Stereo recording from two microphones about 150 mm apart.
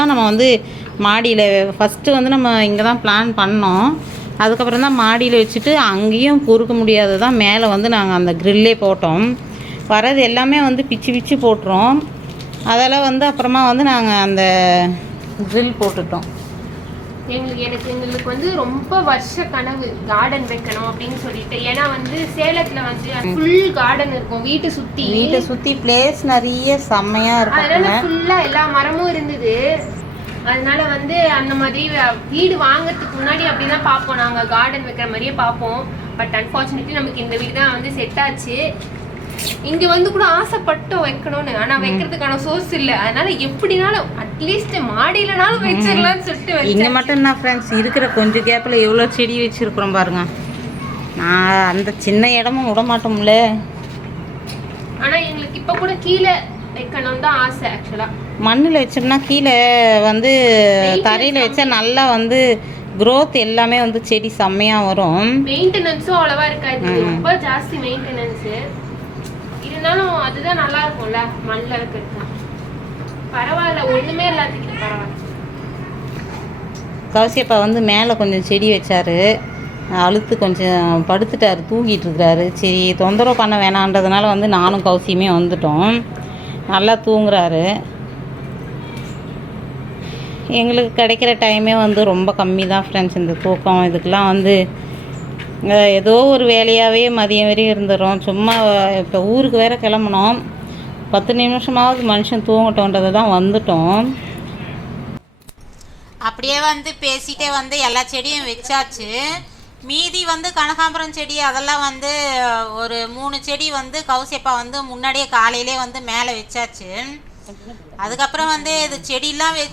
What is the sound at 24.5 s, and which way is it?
A woman's voice, 45° right (ahead or behind).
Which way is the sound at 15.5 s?
15° left (ahead or behind).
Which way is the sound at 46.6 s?
20° left (ahead or behind).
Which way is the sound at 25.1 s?
20° left (ahead or behind).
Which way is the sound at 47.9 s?
15° left (ahead or behind).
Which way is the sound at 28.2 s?
15° right (ahead or behind).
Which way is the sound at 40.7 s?
Centre (ahead or behind).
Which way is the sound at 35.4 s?
10° right (ahead or behind).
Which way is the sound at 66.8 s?
15° left (ahead or behind).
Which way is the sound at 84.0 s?
Centre (ahead or behind).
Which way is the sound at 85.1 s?
5° right (ahead or behind).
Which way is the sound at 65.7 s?
5° left (ahead or behind).